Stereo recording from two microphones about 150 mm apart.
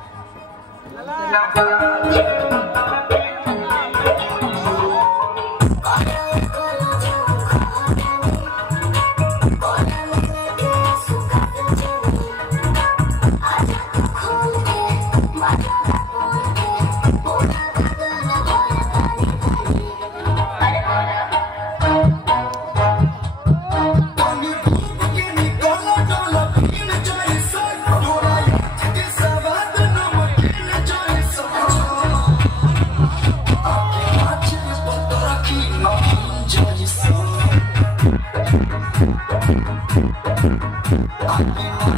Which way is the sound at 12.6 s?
20° left (ahead or behind).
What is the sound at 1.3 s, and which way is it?
Music, 20° left (ahead or behind).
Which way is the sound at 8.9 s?
20° left (ahead or behind).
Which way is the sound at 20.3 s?
25° left (ahead or behind).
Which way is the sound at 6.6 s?
20° left (ahead or behind).